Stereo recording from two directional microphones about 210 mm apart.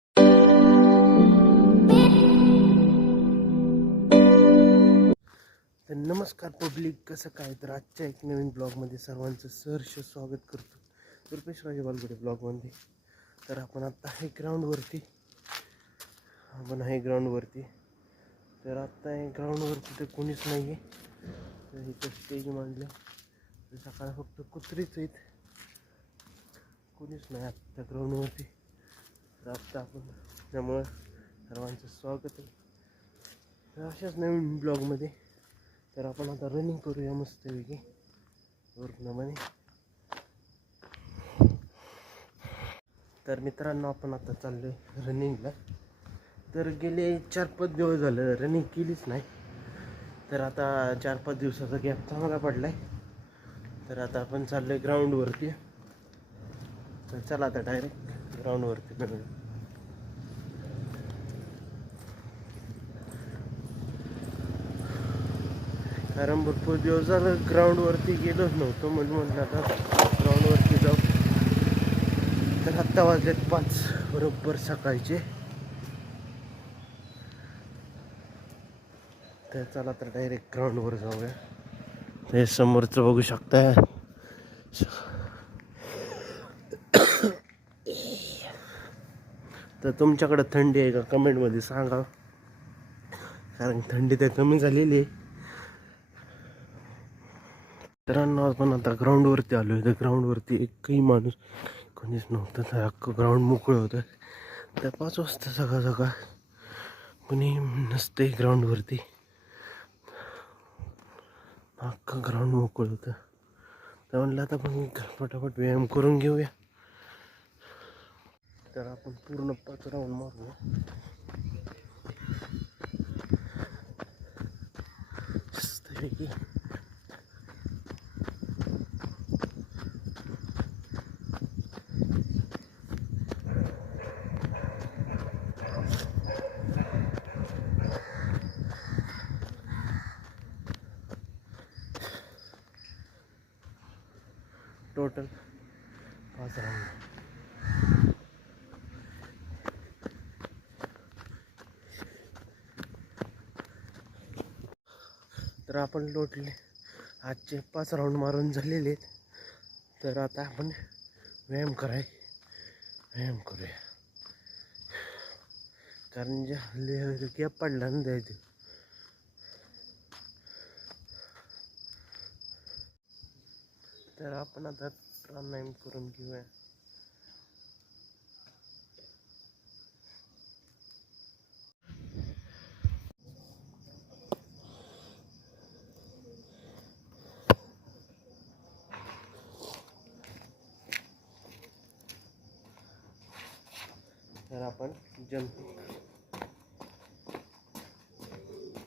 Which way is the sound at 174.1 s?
5° right (ahead or behind).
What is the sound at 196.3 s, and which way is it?
Walk, centre (ahead or behind).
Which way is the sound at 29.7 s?
5° left (ahead or behind).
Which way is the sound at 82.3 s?
Centre (ahead or behind).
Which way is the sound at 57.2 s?
10° right (ahead or behind).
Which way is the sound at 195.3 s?
Centre (ahead or behind).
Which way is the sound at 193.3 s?
Centre (ahead or behind).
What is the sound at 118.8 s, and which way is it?
Speech, 10° right (ahead or behind).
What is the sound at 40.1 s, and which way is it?
Cricket, 5° right (ahead or behind).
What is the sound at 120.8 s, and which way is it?
Walk, 5° right (ahead or behind).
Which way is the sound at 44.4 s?
10° right (ahead or behind).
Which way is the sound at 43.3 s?
10° right (ahead or behind).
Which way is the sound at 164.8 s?
5° right (ahead or behind).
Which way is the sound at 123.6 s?
10° right (ahead or behind).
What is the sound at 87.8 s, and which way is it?
Owl, 30° right (ahead or behind).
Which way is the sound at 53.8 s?
Centre (ahead or behind).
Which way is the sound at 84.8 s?
25° left (ahead or behind).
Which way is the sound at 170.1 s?
Centre (ahead or behind).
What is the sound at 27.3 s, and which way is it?
Speech, 10° left (ahead or behind).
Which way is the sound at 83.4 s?
20° left (ahead or behind).